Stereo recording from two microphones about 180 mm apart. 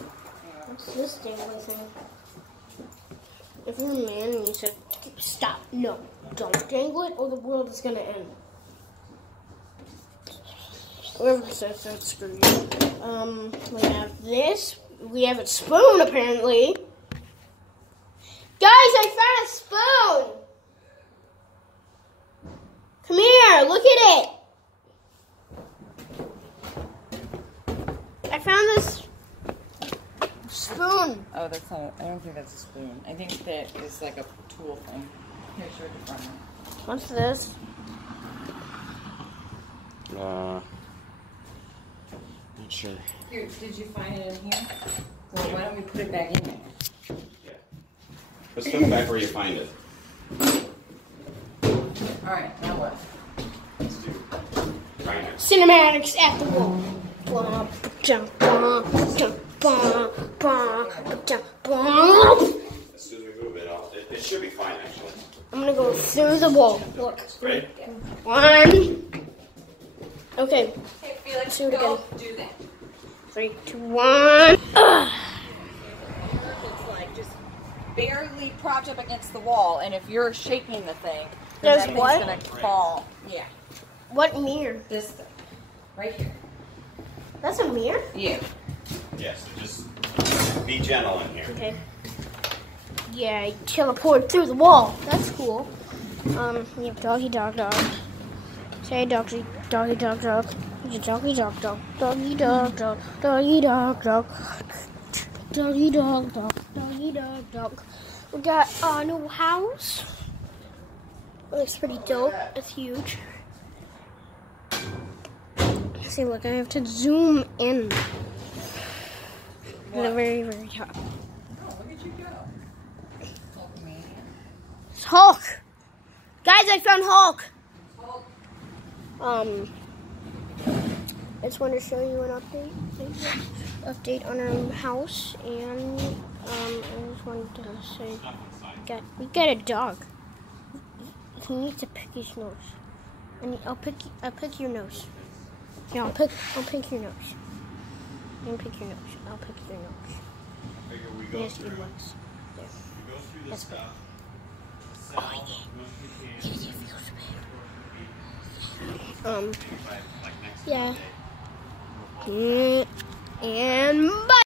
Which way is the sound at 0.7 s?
45° left (ahead or behind).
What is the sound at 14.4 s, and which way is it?
A woman's voice, centre (ahead or behind).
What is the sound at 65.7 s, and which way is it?
Speech, 10° left (ahead or behind).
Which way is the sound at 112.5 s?
5° left (ahead or behind).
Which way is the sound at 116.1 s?
15° left (ahead or behind).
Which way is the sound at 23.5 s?
25° left (ahead or behind).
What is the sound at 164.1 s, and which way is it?
A child's voice, 25° left (ahead or behind).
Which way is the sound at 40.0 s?
10° right (ahead or behind).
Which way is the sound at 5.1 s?
50° left (ahead or behind).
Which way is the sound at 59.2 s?
40° right (ahead or behind).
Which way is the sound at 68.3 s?
10° left (ahead or behind).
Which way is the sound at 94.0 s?
10° right (ahead or behind).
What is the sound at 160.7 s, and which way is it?
Speech, 25° left (ahead or behind).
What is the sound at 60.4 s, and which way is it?
Speech, 20° right (ahead or behind).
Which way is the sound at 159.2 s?
10° left (ahead or behind).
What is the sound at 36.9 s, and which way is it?
Speech, 5° right (ahead or behind).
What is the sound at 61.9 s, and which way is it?
A child's voice, 45° right (ahead or behind).